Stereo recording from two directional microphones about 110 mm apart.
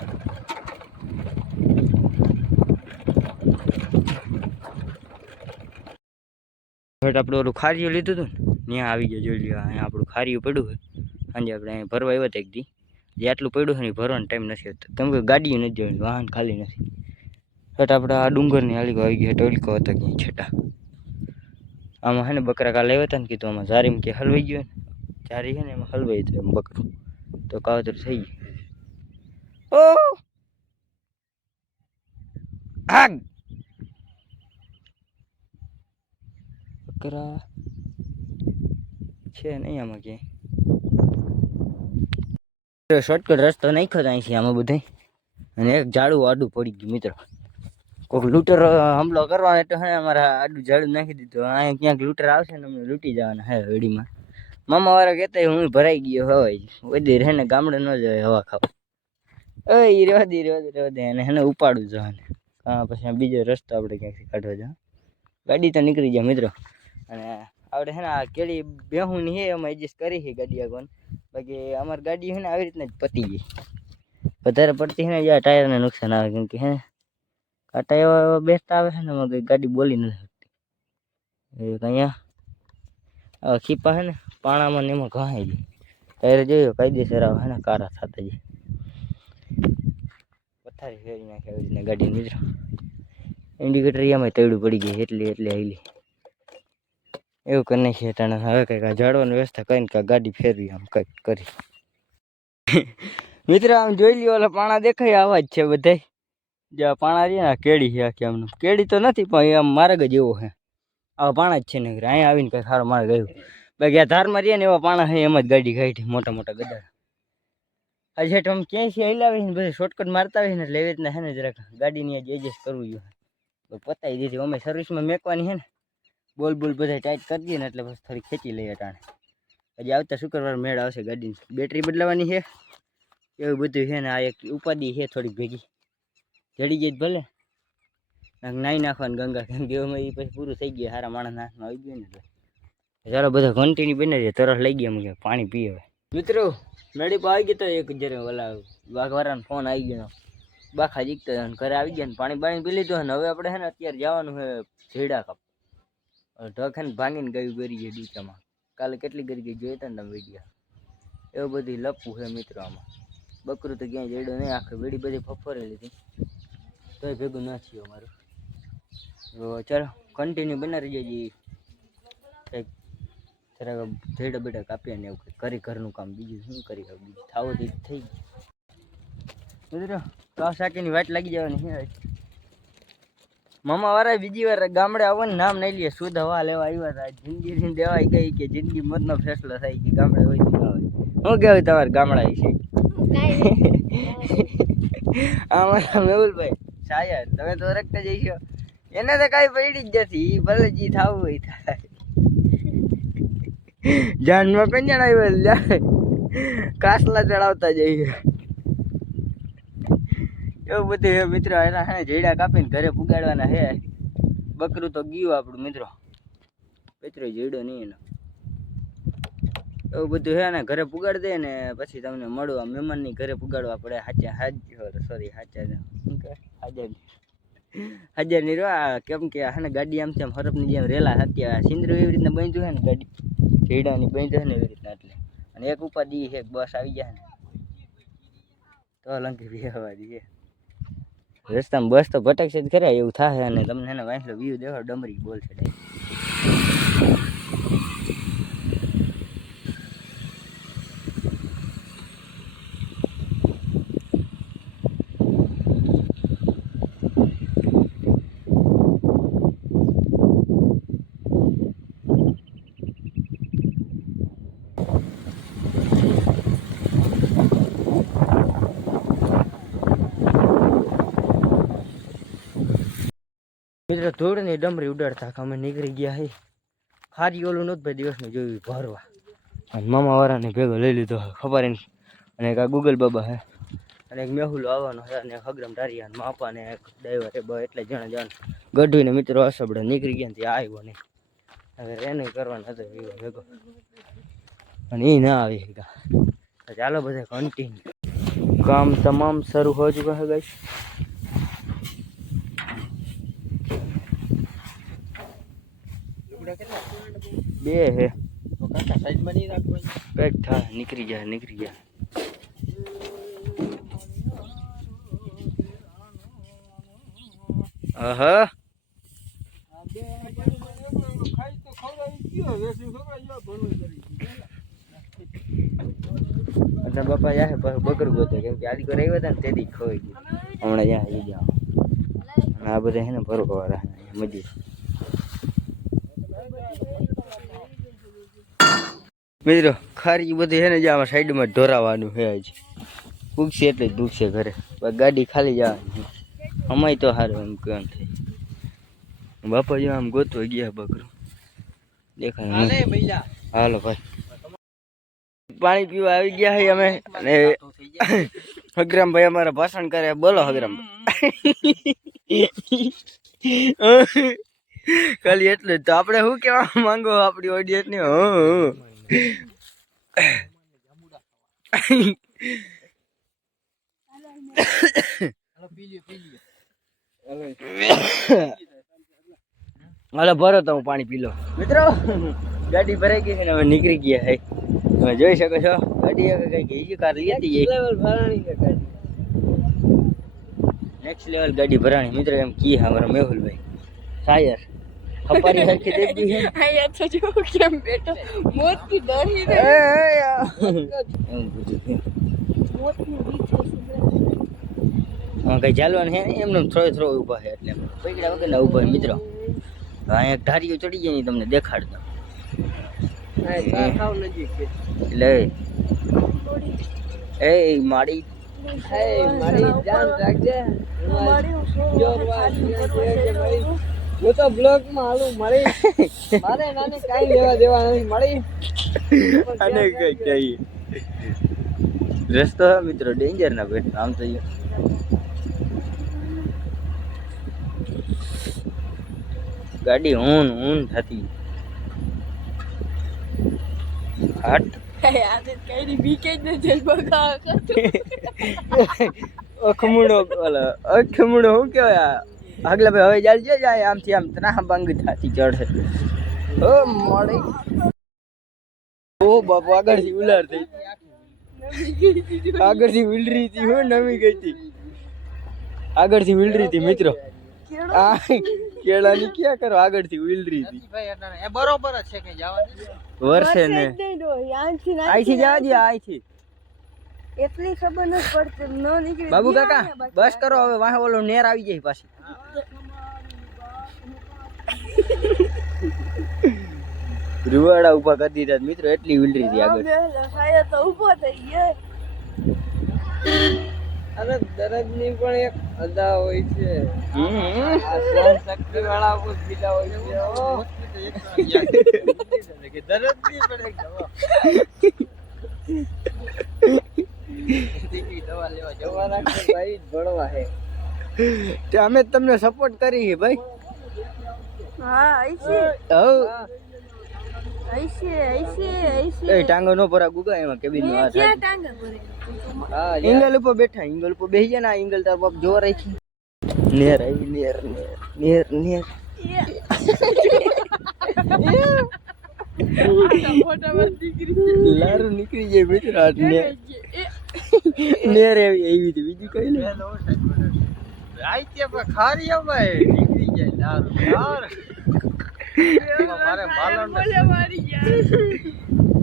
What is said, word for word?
આપણે ઓલું ખારીયું લીધું હતું ને ત્યાં આવી ગયા, જોઈ લ્યો અહીંયા આપણું ખારીયું પડ્યું હોય. સાંજે આપણે અહીંયા ભરવા આવ્યા હતા એક દી, જે આટલું પડ્યું છે ને ભરવાનો ટાઈમ નથી હતો, કેમ કે ગાડીઓ નથી જવાની, વાહન ખાલી નથી. એટલે આપણે આ ડુંગરની હાલીકો આવી ગયા, ટોલકો હતા ક્યાંય છેટા. આમાં છે ને બકરા કાલે આવ્યા હતા ને કીધું આમાં જારીમાં કે હલવાઈ ગયો ને, જારી છે ને એમાં હલવાઈ હતું એમ બકરું, તો કાવતરું થઈ ગયું. ઓ આગ બકરા છે નહીં આમાં ક્યાંય. શોર્ટકટ રસ્તો નાખ્યો અહીંથી આમાં બધે, અને એક ઝાડું આડું પડી ગયું મિત્રો. કોઈક લૂંટર હમલો કરવાનો એટલે હે અમારા આડું ઝાડું નાખી દીધું. અહીંયા ક્યાંક લૂંટર આવશે ને અમને લૂંટી જવાના હે વેડીમાં. મામા વાળા કહેતા હું ભરાઈ ગયો હવે ઓદી રહે ને ગામડે ન જાય હવા ખાવા. એ રેવા દે રેવા દે રેવા દે એને એને ઉપાડું જવાને. હા પછી બીજો રસ્તો આપણે ક્યાંકથી કાઢવા જા. ગાડી તો નીકળી જાય મિત્રો. અને આપણે છે ને આ કેળી બેહુની છે અમે એડજસ્ટ કરી છે ગાડી આગળ. બાકી અમારી ગાડી છે ને આવી રીતના જ પતી ગઈ. વધારે પડતી છે ને જ્યાં ટાયરને નુકસાન આવે, કેમ કે હે કાંટા એવા બેસતા આવે છે ને એમાં કંઈ ગાડી બોલી નથી શકતી. અહીંયા આ ખીપા છે ને પાણામાં ને એમાં ઘાઈ જાય. ટાયર જોયો કાયદેસર આવે છે ને કારા થતા જાય. પથારી ફેરી નાખે આવી રીતના ગાડી મિત્રો. ઇન્ડિકેટર એમાં તળું પડી ગઈ એટલી એટલે હાલી એવું કરી નાખીએ ટાણે. હવે કંઈક આ ઝાડવાની વ્યવસ્થા કરીને કાંઈક ગાડી ફેરવી આમ કંઈક કરી. મિત્રો આમ જોઈ લ્યો ઓલા પાણા દેખાય આવા જ છે બધા. જ્યાં પાણા રહ્યા ને કેળી છે આખી આમનું. કેળી તો નથી પણ આમ માર્ગ જ એવો છે, આવા પાણા જ છે ને. અહીંયા આવીને કંઈ સારો માર્ગ ગયું. બાકી આ ધારમાં રહ્યા ને એવા પાણા છે એમ જ ગાડી કાઢી મોટા મોટા ગદા. આ જેટ આમ ક્યાંયથી હલાવી ને બધે શોર્ટકટ મારતા હોય ને એટલે એવી રીતના છે ને જરાક ગાડીની આજે એડજસ્ટ કરવું જોઈએ. પતાવી દીધી અમે સર્વિસમાં મેકવાની છે ને, બોલ બોલ બધા ટાઈટ કરી દઈએ ને એટલે બસ થોડી ખેંચી લઈએ ટાણે. હજી આવતા શુક્રવાર મેળ આવશે ગાડીની. બેટરી બદલાવાની છે એવું બધું છે ને. આ એક ઉપાધિ છે થોડીક ભેગી, જડી જાય ભલે નાહી નાખવાનું ગંગા, કેમ કે એમાં એ પછી પૂરું થઈ ગયું. સારા માણસ નાખમાં આવી ગયો ને એટલે ચાલો બધા કન્ટિન્યુ બને છે. તરસ લઈ ગયા અમે પાણી પીએ. હવે મિત્રો નડી પર આવી ગયો તો એક જયારે ઓલા વાઘવાળાનો ફોન આવી ગયો, બાખા જીકતા ઘરે આવી ગયા ને પાણી પાણી પી લીધું. ને હવે આપણે છે ને અત્યારે જવાનું છે ઝેડા કાપ. ઢોક છે ને ભાંગીને ગયું ગરી ગઈ ડીચામાં. કાલે કેટલી ગરી ગઈ જોઈ હતા ને તમે વિડીયો. એવું બધું લપવું છે મિત્રો આમાં. બકરું તો ક્યાંય જડ્યો નહીં, આખી વેડી બધી ફફરે લીધી તોય ભેગું ન થયું અમારું. તો ચાલો કન્ટિન્યુ બનાવી જઈએ. કંઈક જરાક ઝેડા બેડા કાપ્યા ને એવું કંઈક કરી ઘરનું કામ. બીજું શું કરી બીજું થાવું તો થઈ ગયું મિત્રો. કાવ સાકીની વાટ લાગી જવાની છે. મામા વાળા બીજી વાર ગામડે આવવાનું નામ નહીં લે. શુદ્ધ હવા લેવા આવ્યા હતા. જિંદગી દેવાય ગઈ કે જિંદગી મોતનો ફેસલો થાય કે ગામડે હોય ન હોય. શું કહેવાય તમારે ગામડા વિશે? અમારા મેહુલભાઈ સાયર તમે તો રખતા જઈશો, એને તો કાંઈ પડી જ નથી. ભલે જી થવું હોય થાય. જાનમાં કંજણ આવ્યો કાસલા ચડાવતા જઈએ એવું બધું હે મિત્રો. એના હે જેડા કાપીને ઘરે પુગાડવાના હે. બકરું તો ગયું આપણું મિત્રો, મિત્રો જેડો નહીં એનો. એવું બધું હે ને ઘરે પુગાડી દે ને પછી તમને મળવા મહેમાનની ઘરે પુગાડવા પડે. હાચા હાજ સોરી હાચા હાજર હાજર ની રવા. કેમ કે હે ને ગાડી આમ તેમ હરફની જેમ રેલા હતા. સિંદરું એવી રીતના બાંધ્યું હે ને ગાડી જેડાની બાંધ્યું ને એવી રીતના. એટલે અને એક ઉપાધિ છે બસ આવી જાય ને તો લંકી બેહવા દઈએ. રસ્તામાં બસ તો ભટકશે જ ખરા એવું થાય. અને તમને એને વાંચલો વ્યૂ દેખો ડમરી બોલશે મિત્રો. ધૂળની ડમરી ઉડાડતા અમે નીકળી ગયા હે. ખારી ઓલું નહોતું ભાઈ દિવસનું જોયું ભરવા અને મામાવાળાને ભેગો લઈ લીધો ખબર એને અને એક આ ગૂગલ બાબા હે અને એક મેહુલો આવવાનો છે અને હગરમ ધારિયા માપા ને એક ડ્રાઈવર એ બ એટલે જણા જણ ગઢવીને મિત્રો હસબડે નીકળી ગયા ત્યાં આવ્યો નહીં હવે એને કરવાનો હતો એવો ભેગો અને એ ના આવી ગયા ચાલો બધા કન્ટિન્યુ काम तमाम शुरू हो चुका है गाइस बे है तो काका साइड में नहीं रखो पैक था निकली जा निकली जा आहा खाई तो खवराई गयो वेसी खवराई गयो भણું કરી અને બાપા યા બકર ગોતે કેમ કે આદી કરે આવ્યા હતા ને તેદી ખોઈ ગઈ હમણાં યા આવી જાવ અને આ બધા હે ને ભરો વાળા મજી મિત્રો ખારી બધી હે ને જે આમાં સાઈડમાં ઢોરાવાનું છે આજ ભૂખશે એટલે જ ભૂખશે ઘરે ગાડી ખાલી જવાની અમાય તો સારું એમ કેમ થઈ બાપા જો આમ ગોતવા ગયા બકરું દેખાય હાલો ભાઈ પાણી પીવા આવી ગયા છે અમે અને હગરામ ભાઈ અમારા ભાષણ કરે બોલો હગરામ ખાલી એટલે તો આપણે શું કેવા માંગો આપણી ઓડિયન્સ ને હાલો ભરો તો હું પાણી પી લો મિત્રો ગાડી ભરાઈ ગઈ છે ને હવે નીકળી ગયા છે તમે જોઈ શકો છો ગાડી કઈ ગઈ કાર લેતી લેવલ ભરાણી છે ગાડી નેક્સ્ટ લેવલ ગાડી ભરાણી મિત્રો એમ કી અમારા મેહુલભાઈ શાયર ખપારી હરખી દેતી છે આયા તો જો કેમ બેટો મોત કી ડરી રે એ એમ પૂછ્યું મોત ની બીચ હા કઈ ચાલવાનું છે એમને થ્રો થ્રો ઊભા છે એટલે પૈકડા વગર ના ઊભા મિત્રો અહીંયા એક ધારીઓ ચડી જાય ને તમને દેખાડતા એટલે એ મારી મારી ધ્યાન રાખજે હું તો બ્લોક માં હાલું મળી મારે નાને કઈ લેવા દેવા નથી મળી અને કઈ કઈ રસ્તો મિત્રો ડેન્જર ના બેટ આમ તો ગાડી હું હું થતી हट यार कई बीके ने जलवा का अखमुड़ो वाला अखमुड़ो हो क्या यार अगला भाई હવે જલ જાય આમ થી આમ તના બંગ થાતી ચડે ઓ મોડી ઓ બાપ આગળ થી ઉલાર થઈ આગળ થી ઉલરી થી હો નવી ગઈ થી આગળ થી ઉલરી થી મિત્રો આ કેળા ની ક્યાં કરો આગળ થી ઉલરી થી ભાઈ એ બરોબર છે કે જવાની વર્ષે ને આઈ થી જાજી આઈ થી એટલી ખબર ન પડતી ન નીકળી બાબુ કાકા બસ કરો હવે વાહે ઓલો નેર આવી જાય પાછી રૂવાડા ઉભા કરી દીધા મિત્રો એટલી ઉલરી થી આગળ સાયા તો ઉભો થઈ ગયો અરે દરજ ની પણ એક અદા હોય છે હમ આ શ્વાસ શક્તિ વાળા કુછ બીજા હોય છે કે દરજ ની પણ એક દવા ટીકી દવા લેવા જવાના કે ભાઈ ભણવા હે તે અમે તમને સપોર્ટ કરી છે ભાઈ હા આઈશે હો આઈશે આઈશે આઈશે એ ટાંગો નો પરા ગુગા એમાં કેબિન નો આ છે ટાંગા પરે હા એંગલ ઉપર બેઠા એંગલ ઉપર બેહી ગયા ના એંગલ તાર બાપ જો રાખી નેર આવી નેર નેર નેર મોટા મોટા દીકરી લારું નીકળી જાય મિત્ર આટ નેર નેર આવી આવી તો બીજું કઈ નહીં આઈ કે ખારી ભાઈ નીકળી જાય લારું યાર મારે બાલણ બોલે મારી ગયા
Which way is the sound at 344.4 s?
Centre (ahead or behind).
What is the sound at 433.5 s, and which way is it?
Speech, 10° right (ahead or behind).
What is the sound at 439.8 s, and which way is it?
Speech, 5° right (ahead or behind).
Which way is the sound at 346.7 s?
50° left (ahead or behind).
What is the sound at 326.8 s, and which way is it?
Speech, 40° left (ahead or behind).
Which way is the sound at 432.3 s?
15° right (ahead or behind).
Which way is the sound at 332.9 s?
15° right (ahead or behind).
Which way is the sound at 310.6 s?
10° right (ahead or behind).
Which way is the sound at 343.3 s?
75° left (ahead or behind).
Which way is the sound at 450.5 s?
20° right (ahead or behind).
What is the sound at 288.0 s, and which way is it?
Speech, 5° left (ahead or behind).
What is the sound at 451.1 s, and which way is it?
Speech, centre (ahead or behind).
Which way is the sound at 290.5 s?
20° left (ahead or behind).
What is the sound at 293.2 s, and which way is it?
Speech, 10° left (ahead or behind).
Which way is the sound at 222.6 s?
35° left (ahead or behind).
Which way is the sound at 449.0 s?
70° left (ahead or behind).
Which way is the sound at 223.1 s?
20° left (ahead or behind).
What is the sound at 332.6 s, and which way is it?
Speech, 40° right (ahead or behind).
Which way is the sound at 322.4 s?
30° left (ahead or behind).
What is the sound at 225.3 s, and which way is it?
Speech, 20° left (ahead or behind).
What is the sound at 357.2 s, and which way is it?
Speech, 10° left (ahead or behind).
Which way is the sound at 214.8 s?
25° left (ahead or behind).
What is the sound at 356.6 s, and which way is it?
Speech, 25° left (ahead or behind).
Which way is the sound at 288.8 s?
50° right (ahead or behind).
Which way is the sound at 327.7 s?
20° left (ahead or behind).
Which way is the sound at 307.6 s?
70° right (ahead or behind).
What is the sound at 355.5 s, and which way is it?
Speech, centre (ahead or behind).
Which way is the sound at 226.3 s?
35° left (ahead or behind).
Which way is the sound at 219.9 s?
25° left (ahead or behind).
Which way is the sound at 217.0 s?
25° left (ahead or behind).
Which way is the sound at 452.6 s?
30° right (ahead or behind).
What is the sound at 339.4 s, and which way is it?
Speech, 25° left (ahead or behind).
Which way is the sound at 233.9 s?
40° left (ahead or behind).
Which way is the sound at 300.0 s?
Centre (ahead or behind).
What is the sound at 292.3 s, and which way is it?
Speech, 25° left (ahead or behind).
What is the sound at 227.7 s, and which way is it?
Speech, 20° left (ahead or behind).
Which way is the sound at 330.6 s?
30° right (ahead or behind).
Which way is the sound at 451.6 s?
60° right (ahead or behind).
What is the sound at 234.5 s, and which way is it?
Speech, 60° left (ahead or behind).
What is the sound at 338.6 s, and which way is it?
Clink, 20° left (ahead or behind).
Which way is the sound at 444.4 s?
5° left (ahead or behind).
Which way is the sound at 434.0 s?
25° right (ahead or behind).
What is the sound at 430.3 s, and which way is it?
Speech, 30° right (ahead or behind).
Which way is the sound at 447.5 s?
90° left.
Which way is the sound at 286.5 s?
20° left (ahead or behind).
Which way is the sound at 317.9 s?
5° left (ahead or behind).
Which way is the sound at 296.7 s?
20° left (ahead or behind).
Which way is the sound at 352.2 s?
90° left.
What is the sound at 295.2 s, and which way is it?
Speech, 50° right (ahead or behind).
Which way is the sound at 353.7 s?
90° left.